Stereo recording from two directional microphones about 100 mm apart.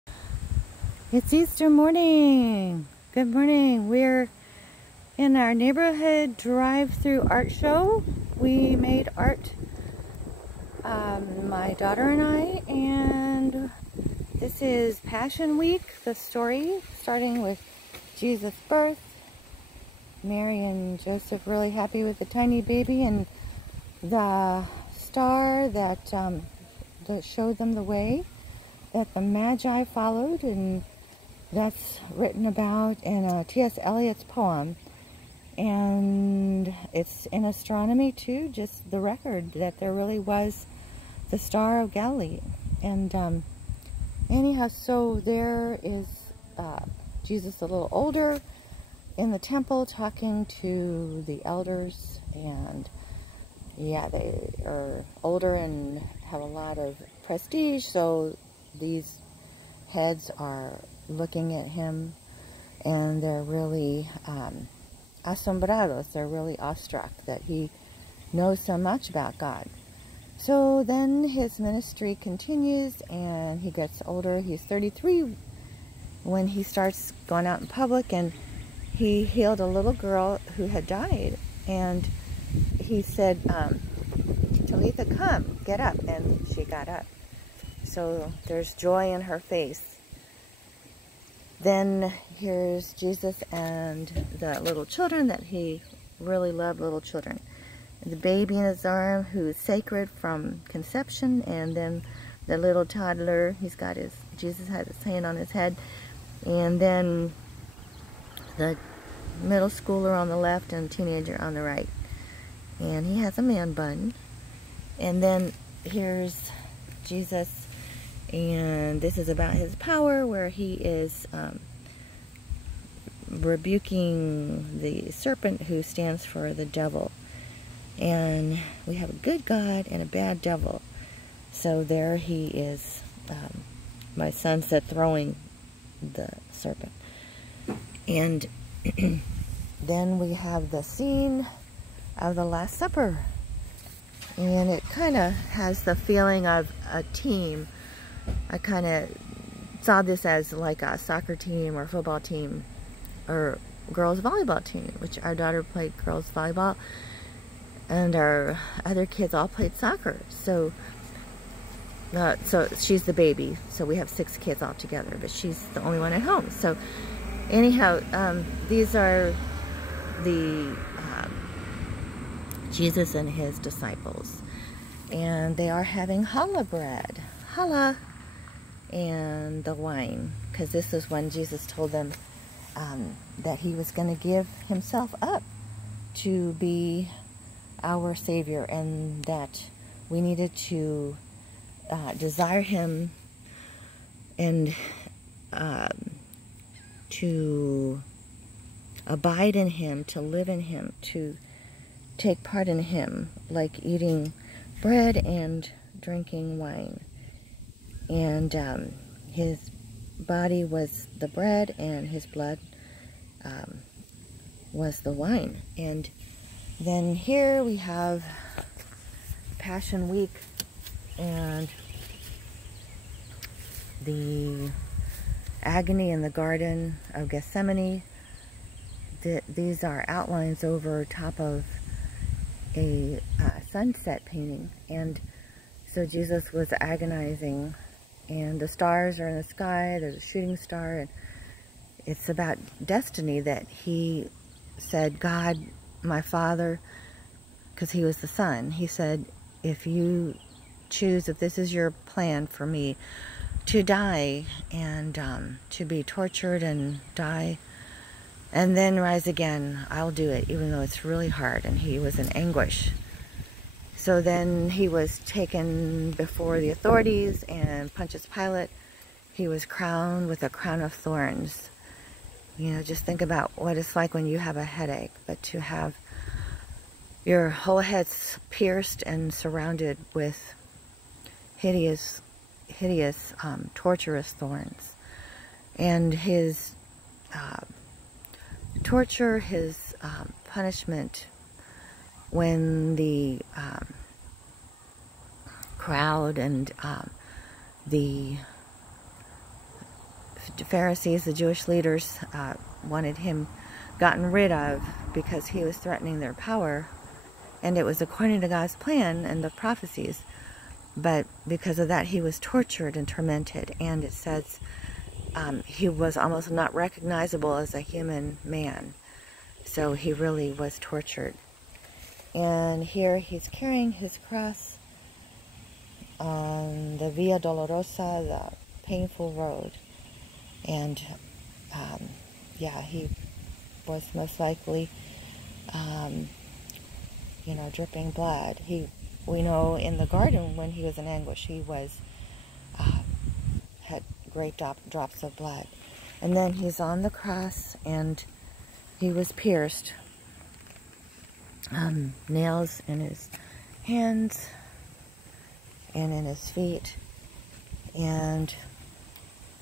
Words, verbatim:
It's Easter morning. Good morning. We're in our neighborhood drive-through art show. We made art, um, my daughter and I, and this is Passion Week, the story, starting with Jesus' birth. Mary and Joseph really happy with the tiny baby, and the star that, um, that showed them the way that the Magi followed, and that's written about in uh, T S Eliot's poem. And it's in astronomy too, just the record that there really was the Star of Galilee. And um, anyhow, so there is uh, Jesus a little older in the temple talking to the elders, and yeah, they are older and have a lot of prestige, so these heads are looking at him and they're really um, asombrados, they're really awestruck that he knows so much about God. So then his ministry continues and he gets older. He's thirty-three when he starts going out in public, and he healed a little girl who had died, and he said, um, Talitha, come, get up, and she got up. So there's joy in her face. Then here's Jesus and the little children that he really loved, little children. The baby in his arm who's sacred from conception, and then the little toddler, he's got his, Jesus has his hand on his head, and then the middle schooler on the left and teenager on the right. And he has a man bun. And then here's Jesus, and this is about his power, where he is um, rebuking the serpent who stands for the devil. And we have a good God and a bad devil. So there he is. Um, my son said throwing the serpent. And then we have the scene of the Last Supper. And it kind of has the feeling of a team. I kind of saw this as like a soccer team or football team or girls volleyball team, which our daughter played girls volleyball and our other kids all played soccer. So uh, so she's the baby, so we have six kids all together, but she's the only one at home. So anyhow, um, these are the um, Jesus and his disciples, and they are having challah bread, challah, and the wine, because this is when Jesus told them um, that he was going to give himself up to be our Savior, and that we needed to uh, desire him and um, to abide in Him, to live in Him, to take part in Him, like eating bread and drinking wine. And um, His body was the bread, and His blood um, was the wine. And then here we have Passion Week, and the agony in the Garden of Gethsemane. The, these are outlines over top of a uh, sunset painting. And so Jesus was agonizing, and the stars are in the sky, there's a shooting star, and it's about destiny that He said, God, my Father, because He was the Son, He said, if you choose, if this is your plan for me to die and um, to be tortured and die and then rise again, I'll do it, even though it's really hard. And He was in anguish. So then He was taken before the authorities, and Pontius Pilate, He was crowned with a crown of thorns. You know, just think about what it's like when you have a headache, but to have your whole head pierced and surrounded with hideous, hideous, um, torturous thorns. And His uh, torture, His um, punishment, when the um, crowd and um, the Pharisees, the Jewish leaders, uh, wanted Him gotten rid of because He was threatening their power, and it was according to God's plan and the prophecies, but because of that He was tortured and tormented. And it says um, He was almost not recognizable as a human man, so He really was tortured. And here He's carrying His cross on the Via Dolorosa, the painful road. And um, yeah, He was most likely, um, you know, dripping blood. He, we know in the garden when He was in anguish, He was uh, had great drop, drops of blood. And then He's on the cross, and He was pierced, um, nails in His hands and in His feet, and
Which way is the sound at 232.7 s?
30° left (ahead or behind).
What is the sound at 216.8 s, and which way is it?
Speech, 75° left (ahead or behind).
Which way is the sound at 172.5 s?
65° left (ahead or behind).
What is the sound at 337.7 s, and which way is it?
Speech, 65° left (ahead or behind).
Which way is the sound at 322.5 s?
65° left (ahead or behind).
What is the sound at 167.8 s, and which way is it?
Speech, 45° left (ahead or behind).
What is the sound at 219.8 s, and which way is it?
Speech, 15° right (ahead or behind).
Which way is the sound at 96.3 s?
45° left (ahead or behind).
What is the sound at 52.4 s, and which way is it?
Speech, 45° left (ahead or behind).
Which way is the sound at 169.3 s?
45° right (ahead or behind).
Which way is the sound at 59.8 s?
40° left (ahead or behind).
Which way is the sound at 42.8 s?
65° left (ahead or behind).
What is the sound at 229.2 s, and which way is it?
Speech, 30° left (ahead or behind).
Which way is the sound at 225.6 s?
30° left (ahead or behind).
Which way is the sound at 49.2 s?
50° left (ahead or behind).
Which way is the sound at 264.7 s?
25° left (ahead or behind).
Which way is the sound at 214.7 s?
55° left (ahead or behind).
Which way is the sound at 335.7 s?
40° left (ahead or behind).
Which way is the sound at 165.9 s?
50° left (ahead or behind).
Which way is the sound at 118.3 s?
90° left.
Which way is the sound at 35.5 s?
70° left (ahead or behind).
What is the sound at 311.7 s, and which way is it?
Speech, centre (ahead or behind).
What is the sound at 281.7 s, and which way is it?
Speech, 15° left (ahead or behind).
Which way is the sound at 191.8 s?
55° left (ahead or behind).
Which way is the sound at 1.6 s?
40° left (ahead or behind).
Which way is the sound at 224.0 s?
20° left (ahead or behind).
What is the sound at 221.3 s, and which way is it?
Speech, 25° right (ahead or behind).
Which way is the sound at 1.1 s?
25° left (ahead or behind).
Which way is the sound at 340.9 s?
40° left (ahead or behind).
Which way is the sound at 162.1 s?
50° left (ahead or behind).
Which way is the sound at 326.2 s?
45° left (ahead or behind).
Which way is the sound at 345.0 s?
35° left (ahead or behind).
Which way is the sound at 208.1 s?
60° left (ahead or behind).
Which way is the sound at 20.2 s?
55° left (ahead or behind).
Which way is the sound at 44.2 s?
40° left (ahead or behind).